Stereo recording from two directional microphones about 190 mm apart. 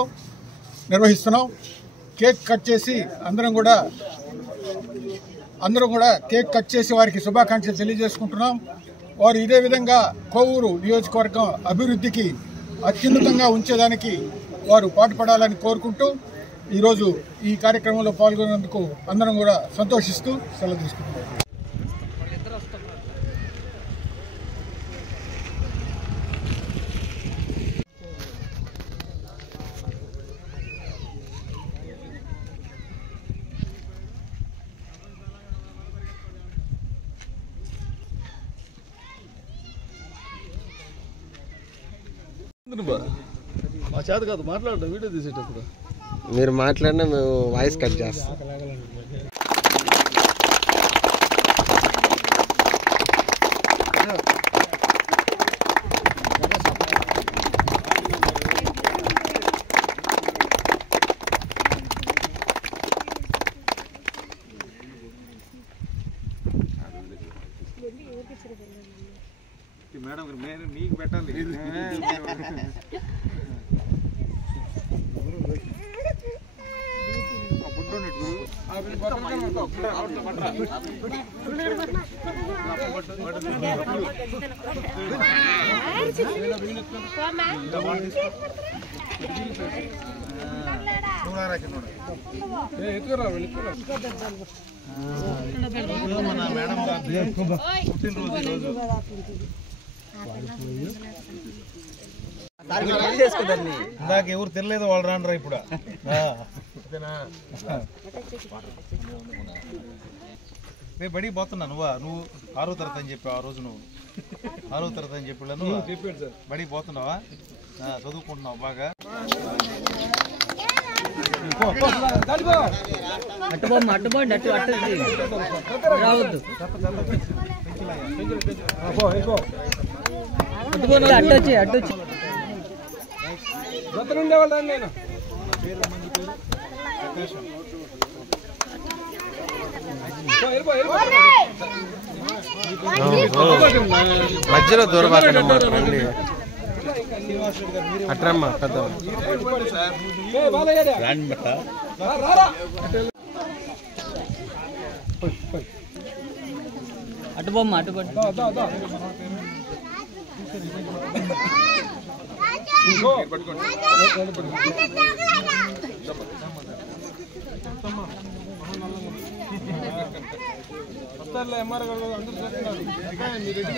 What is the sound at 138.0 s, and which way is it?
Chop, 35° left (ahead or behind).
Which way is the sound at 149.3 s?
25° left (ahead or behind).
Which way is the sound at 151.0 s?
55° left (ahead or behind).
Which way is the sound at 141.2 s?
15° left (ahead or behind).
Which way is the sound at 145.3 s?
50° right (ahead or behind).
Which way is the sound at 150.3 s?
35° left (ahead or behind).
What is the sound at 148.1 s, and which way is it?
Speech, centre (ahead or behind).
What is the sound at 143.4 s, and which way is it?
Speech, 45° right (ahead or behind).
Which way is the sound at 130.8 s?
50° right (ahead or behind).